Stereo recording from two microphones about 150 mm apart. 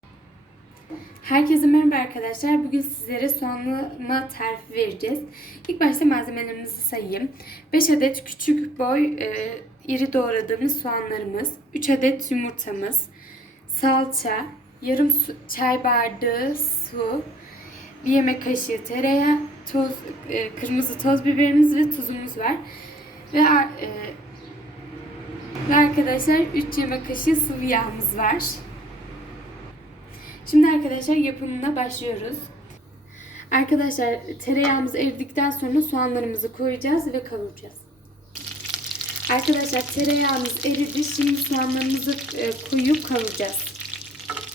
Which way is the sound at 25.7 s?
65° left (ahead or behind).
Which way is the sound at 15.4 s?
70° left (ahead or behind).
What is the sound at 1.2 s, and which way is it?
A woman's voice, 70° left (ahead or behind).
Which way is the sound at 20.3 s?
60° left (ahead or behind).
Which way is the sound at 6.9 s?
80° left.